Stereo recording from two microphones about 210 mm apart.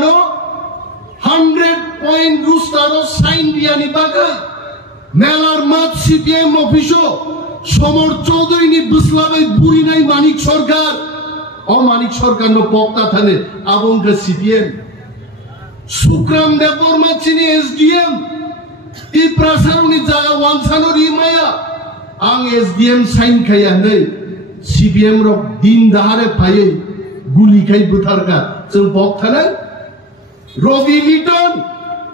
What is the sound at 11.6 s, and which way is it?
A man's voice, 50° left (ahead or behind).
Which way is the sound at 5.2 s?
50° left (ahead or behind).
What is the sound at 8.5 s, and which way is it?
A man's voice, 50° left (ahead or behind).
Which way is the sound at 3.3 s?
50° left (ahead or behind).